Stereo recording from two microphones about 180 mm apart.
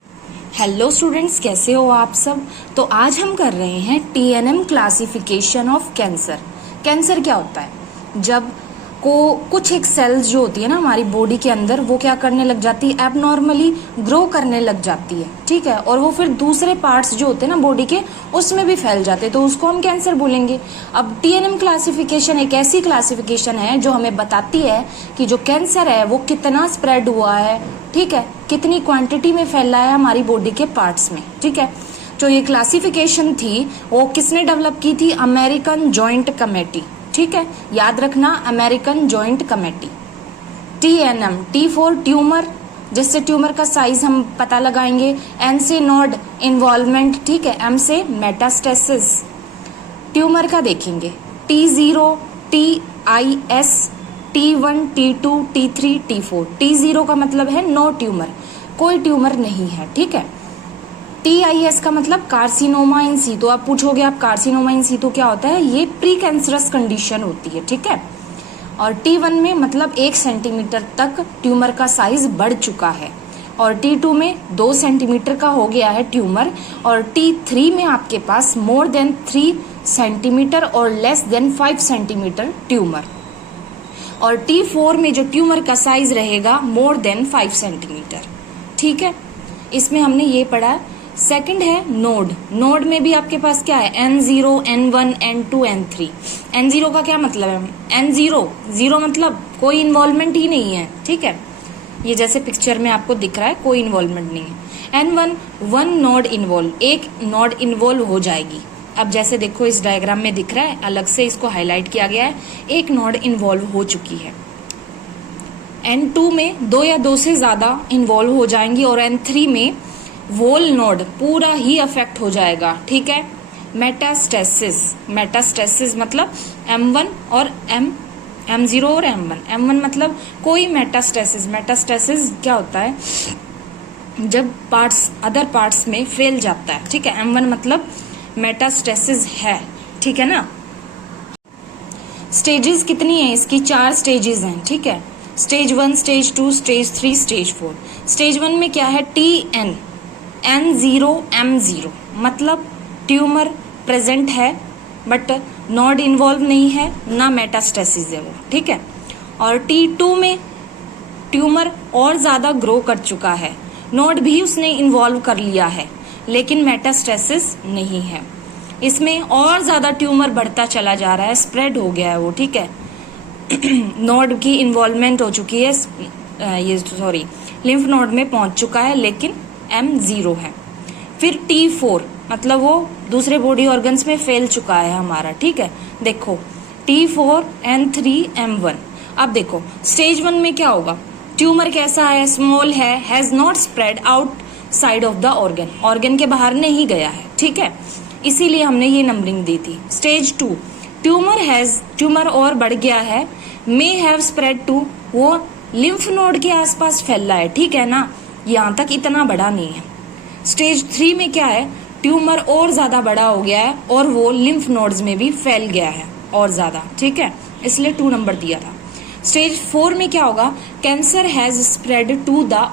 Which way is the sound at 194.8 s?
60° left (ahead or behind).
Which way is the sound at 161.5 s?
55° left (ahead or behind).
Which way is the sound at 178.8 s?
55° left (ahead or behind).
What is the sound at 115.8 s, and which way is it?
A woman's voice, 50° left (ahead or behind).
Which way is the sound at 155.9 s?
55° left (ahead or behind).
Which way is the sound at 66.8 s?
60° left (ahead or behind).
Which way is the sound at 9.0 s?
65° left (ahead or behind).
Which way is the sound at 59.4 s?
55° left (ahead or behind).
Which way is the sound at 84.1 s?
60° left (ahead or behind).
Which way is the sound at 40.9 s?
60° left (ahead or behind).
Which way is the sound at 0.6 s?
55° left (ahead or behind).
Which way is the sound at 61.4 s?
60° left (ahead or behind).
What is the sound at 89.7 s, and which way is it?
A woman's voice, 55° left (ahead or behind).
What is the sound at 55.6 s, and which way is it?
A woman's voice, 55° left (ahead or behind).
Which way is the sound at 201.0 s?
60° left (ahead or behind).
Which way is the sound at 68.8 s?
60° left (ahead or behind).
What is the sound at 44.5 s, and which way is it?
A woman's voice, 60° left (ahead or behind).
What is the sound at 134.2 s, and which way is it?
A woman's voice, 50° left (ahead or behind).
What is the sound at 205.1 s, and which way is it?
A woman's voice, 65° left (ahead or behind).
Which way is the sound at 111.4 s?
50° left (ahead or behind).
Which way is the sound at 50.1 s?
60° left (ahead or behind).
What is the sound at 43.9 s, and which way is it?
A woman's voice, 55° left (ahead or behind).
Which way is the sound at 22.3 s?
55° left (ahead or behind).